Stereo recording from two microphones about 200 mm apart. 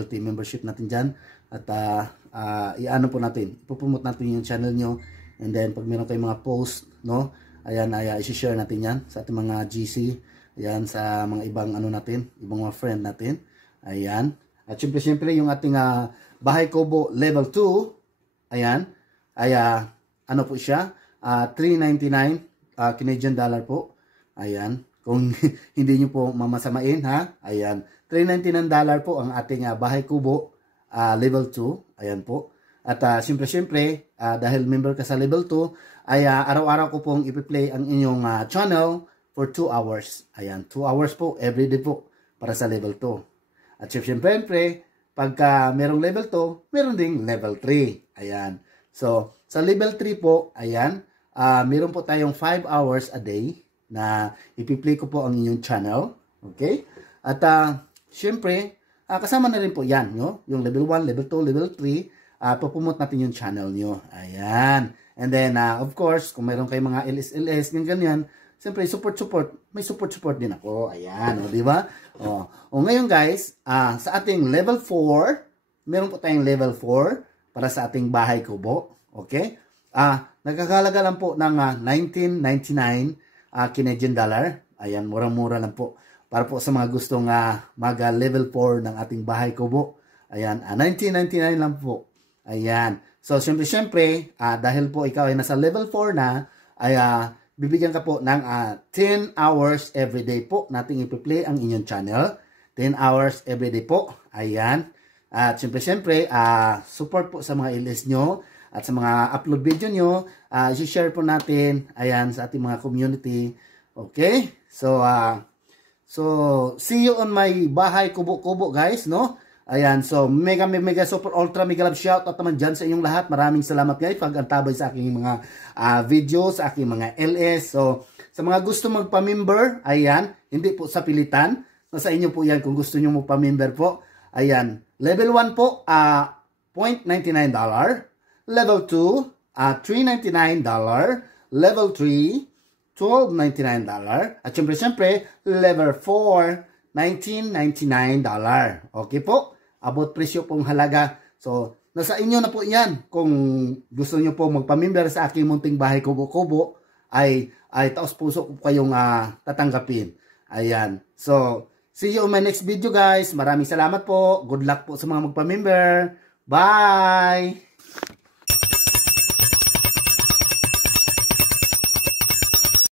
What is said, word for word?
membership natin dyan. At uh, uh, i-ano po natin, ipopromote natin yung channel nyo. And then pag meron kayong mga post, no, ayan, ay, uh, isi-share natin yan sa ating mga G C. Ayan, sa mga ibang ano natin, ibang mga friend natin. Ayan. At syempre, syempre yung ating uh, Bahay Kubo level two, ayan, ay uh, ano po siya, uh, three ninety-nine uh, Canadian dollar po. Ayan, kung hindi nyo po mamasamain, ha, ayan, three ninety-nine dollar po ang ating uh, Bahay Kubo uh, level two, ayan po. At uh, syempre, syempre, uh, dahil member ka sa level two, ay uh, araw-araw ko pong ipi-play ang inyong uh, channel for two hours. Ayan, two hours po, everyday po, para sa level two. At syempre, pagka merong level two, meron ding level three. Ayan. So, sa level three po, ayan, uh, meron po tayong five hours a day na ipi-play ko po ang inyong channel. Okay? At uh, syempre, uh, kasama na rin po yan, no? Yung level one, level two, level three, uh, pupromote natin yung channel nyo. Ayan. And then, uh, of course, kung meron kayong mga L S L S, yung ganyan, siyempre, support-support. May support-support din ako. Ayan, o, di ba? O, o ngayon guys, uh, sa ating level four, meron po tayong level four para sa ating Bahay Kubo. Okay? Uh, nagkakalaga lang po ng uh, nineteen ninety-nine uh, Canadian dollar. Ayan, murang-mura lang po. Para po sa mga gustong uh, mag-level four ng ating Bahay Kubo. Ayan, uh, nineteen ninety-nine lang po. Ayan. So, siyempre-siyempre, uh, dahil po ikaw ay nasa level four na, ay uh, bibigyan ka po ng uh, ten hours everyday po nating ipi-play ang inyong channel. ten hours everyday po. Ayan. At siyempre-siyempre, uh, support po sa mga L S nyo at sa mga upload video nyo. Uh, i-share po natin, ayan, sa ating mga community. Okay? So, uh, so see you on my Bahay Kubo-Kubo, guys, no? Ayan, so mega mega super ultra mega love shout out naman dyan sa inyong lahat. Maraming salamat guys pag-antabay sa aking mga uh, videos, sa aking mga L S. So sa mga gusto magpa-member, ayan, hindi po sa pilitan. Nasa inyo po yan kung gusto nyo magpa-member po. Ayan, level one po, uh, zero point nine nine dollar. Level two, uh, three ninety-nine dollar. Level three, twelve ninety-nine dollar. At syempre syempre, level four, nineteen ninety-nine dollar. Okay po? About presyo pong halaga. So, nasa inyo na po yan. Kung gusto nyo po magpamember sa aking munting Bahay Kubo-Kubo, ay, ay taos puso po kayong uh, tatanggapin. Ayan. So, see you on my next video guys. Maraming salamat po. Good luck po sa mga magpamember. Bye!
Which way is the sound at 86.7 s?
15° right (ahead or behind).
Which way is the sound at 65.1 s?
15° right (ahead or behind).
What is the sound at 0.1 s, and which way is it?
Speech, 15° right (ahead or behind).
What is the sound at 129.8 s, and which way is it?
Speech, 15° right (ahead or behind).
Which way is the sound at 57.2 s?
15° right (ahead or behind).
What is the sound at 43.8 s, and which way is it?
Speech, 15° right (ahead or behind).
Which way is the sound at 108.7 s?
15° right (ahead or behind).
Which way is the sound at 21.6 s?
15° right (ahead or behind).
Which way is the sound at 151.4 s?
15° right (ahead or behind).